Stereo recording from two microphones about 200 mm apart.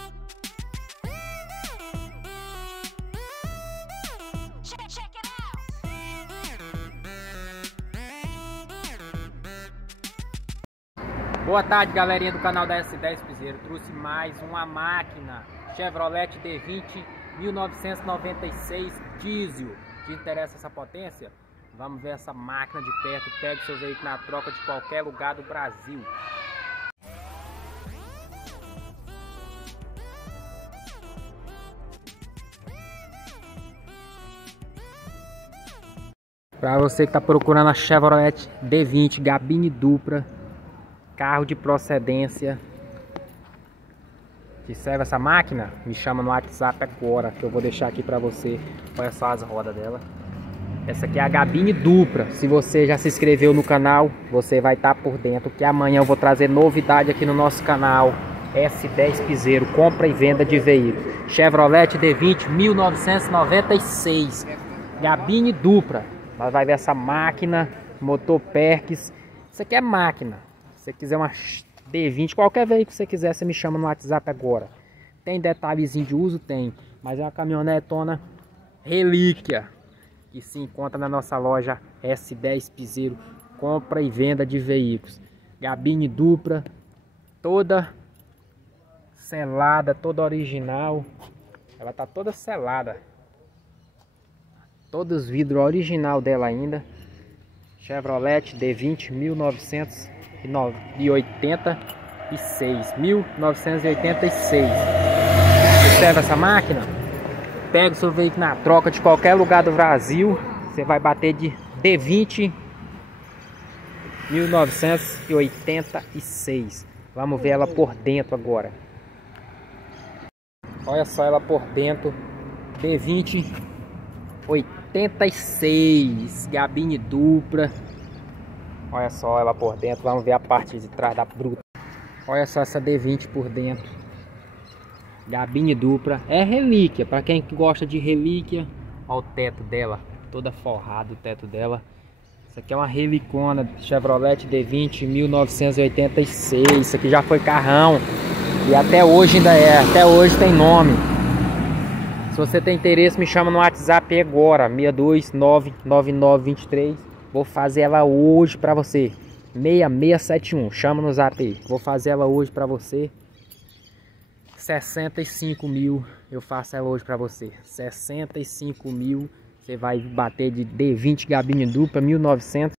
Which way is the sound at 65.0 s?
20° right (ahead or behind).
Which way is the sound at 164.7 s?
15° right (ahead or behind).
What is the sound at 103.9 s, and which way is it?
Speech, 15° right (ahead or behind).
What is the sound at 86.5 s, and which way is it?
Speech, 25° right (ahead or behind).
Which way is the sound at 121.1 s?
20° right (ahead or behind).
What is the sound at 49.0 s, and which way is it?
Speech, 10° right (ahead or behind).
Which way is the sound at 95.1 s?
5° right (ahead or behind).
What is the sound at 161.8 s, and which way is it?
Speech, 15° right (ahead or behind).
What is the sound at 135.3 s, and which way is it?
Speech, 30° right (ahead or behind).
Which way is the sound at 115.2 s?
5° right (ahead or behind).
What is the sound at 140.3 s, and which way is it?
Speech, 40° right (ahead or behind).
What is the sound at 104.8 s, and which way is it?
Vehicle, 30° right (ahead or behind).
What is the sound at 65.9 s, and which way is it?
Speech, 5° right (ahead or behind).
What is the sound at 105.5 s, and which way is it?
Vehicle, 50° right (ahead or behind).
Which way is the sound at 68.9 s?
25° right (ahead or behind).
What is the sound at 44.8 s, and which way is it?
Speech, 5° right (ahead or behind).